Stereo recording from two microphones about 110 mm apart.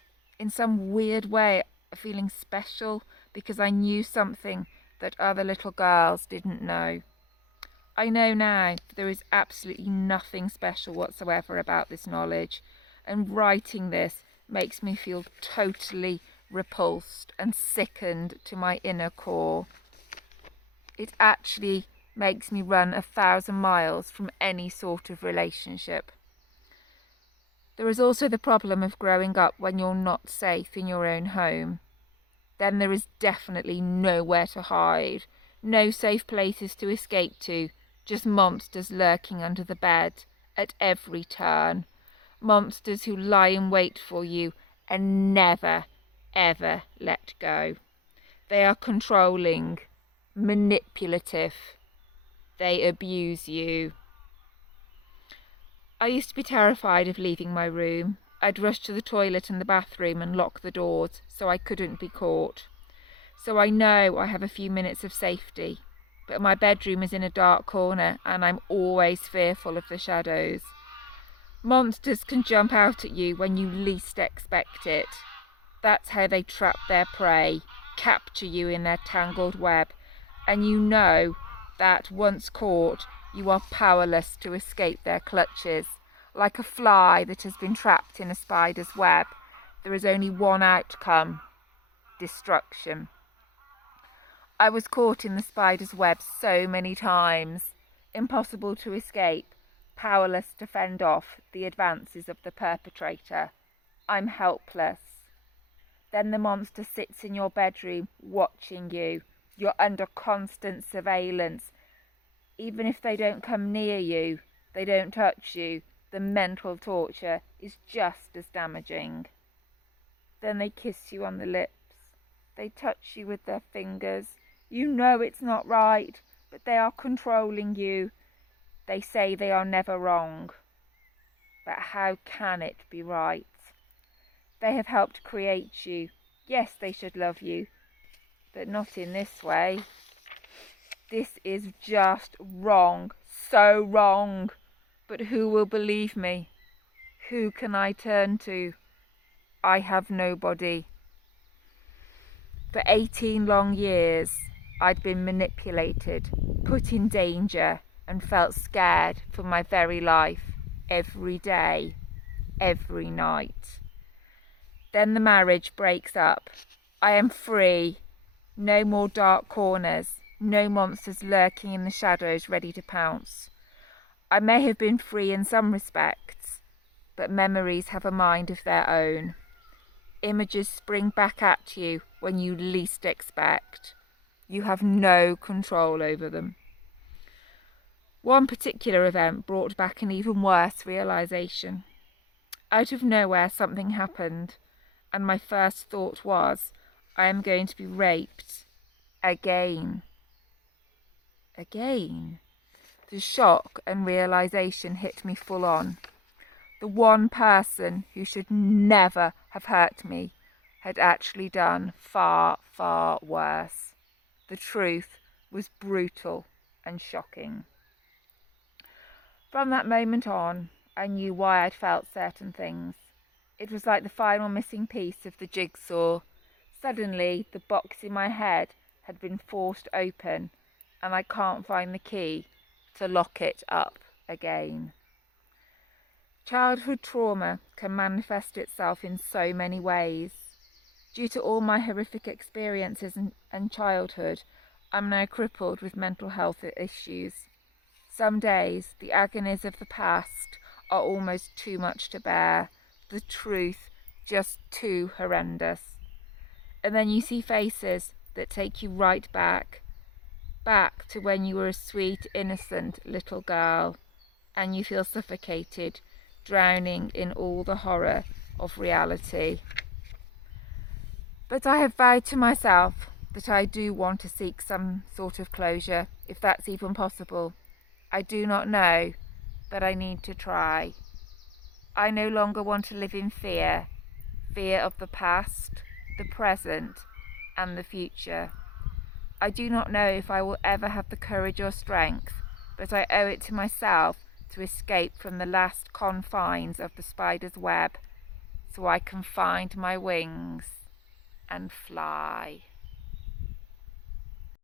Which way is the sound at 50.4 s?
30° left (ahead or behind).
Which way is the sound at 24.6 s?
25° left (ahead or behind).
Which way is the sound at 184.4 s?
25° left (ahead or behind).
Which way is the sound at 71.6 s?
50° left (ahead or behind).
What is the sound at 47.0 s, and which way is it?
Speech, 60° left (ahead or behind).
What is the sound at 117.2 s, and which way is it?
Speech, 25° left (ahead or behind).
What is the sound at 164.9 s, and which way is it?
A woman's voice, 35° left (ahead or behind).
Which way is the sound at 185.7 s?
50° left (ahead or behind).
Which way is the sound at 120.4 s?
25° left (ahead or behind).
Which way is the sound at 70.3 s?
45° left (ahead or behind).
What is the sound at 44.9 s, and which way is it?
Speech, 30° left (ahead or behind).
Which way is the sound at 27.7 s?
40° left (ahead or behind).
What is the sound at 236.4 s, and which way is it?
A woman's voice, 30° left (ahead or behind).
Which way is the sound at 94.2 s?
30° left (ahead or behind).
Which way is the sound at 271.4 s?
30° left (ahead or behind).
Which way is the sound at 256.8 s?
45° left (ahead or behind).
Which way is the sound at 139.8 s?
65° left (ahead or behind).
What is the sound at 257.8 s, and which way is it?
Speech, 45° left (ahead or behind).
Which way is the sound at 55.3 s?
60° left (ahead or behind).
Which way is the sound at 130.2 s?
5° left (ahead or behind).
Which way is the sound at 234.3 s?
30° left (ahead or behind).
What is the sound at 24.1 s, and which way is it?
Speech, 10° left (ahead or behind).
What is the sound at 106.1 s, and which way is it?
Speech, 25° left (ahead or behind).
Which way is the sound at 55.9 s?
55° left (ahead or behind).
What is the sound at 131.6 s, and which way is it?
Speech, 20° left (ahead or behind).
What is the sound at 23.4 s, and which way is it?
Speech, 25° left (ahead or behind).